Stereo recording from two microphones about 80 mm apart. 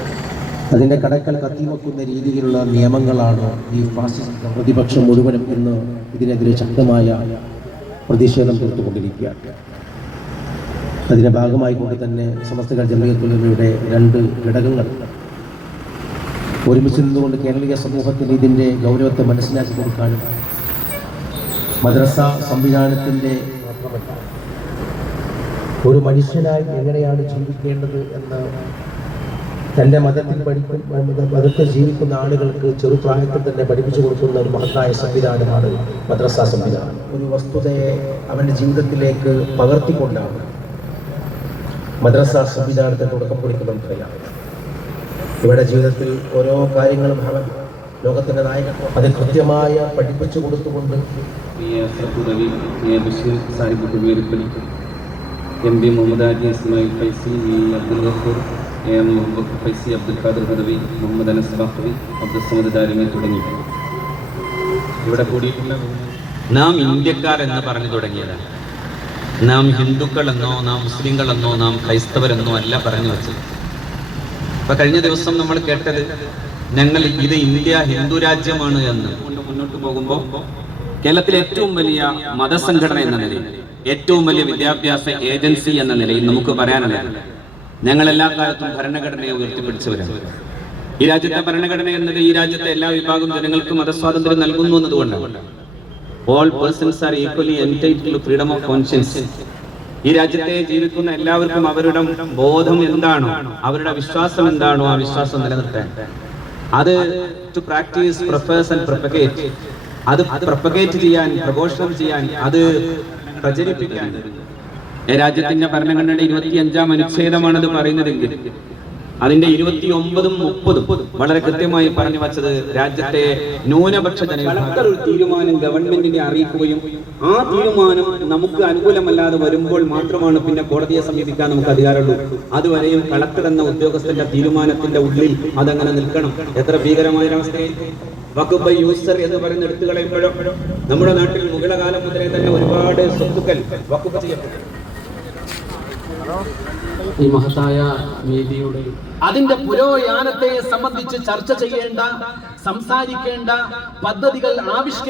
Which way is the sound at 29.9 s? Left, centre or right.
Right.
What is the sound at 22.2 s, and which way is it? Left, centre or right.
A man's voice, centre.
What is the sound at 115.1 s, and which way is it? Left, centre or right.
A man's voice, right.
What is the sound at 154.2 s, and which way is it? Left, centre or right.
A man's voice, centre.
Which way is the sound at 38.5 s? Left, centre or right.
Right.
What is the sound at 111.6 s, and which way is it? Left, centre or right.
A man's voice, centre.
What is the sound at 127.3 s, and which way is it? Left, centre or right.
A man's voice, right.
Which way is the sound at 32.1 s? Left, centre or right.
Right.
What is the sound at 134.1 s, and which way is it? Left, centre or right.
A man's voice, right.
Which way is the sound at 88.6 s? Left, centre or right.
Right.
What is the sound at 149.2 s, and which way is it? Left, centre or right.
A man's voice, centre.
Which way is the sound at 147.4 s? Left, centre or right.
Centre.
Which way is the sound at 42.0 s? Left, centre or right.
Right.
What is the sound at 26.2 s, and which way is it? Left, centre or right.
Speech, right.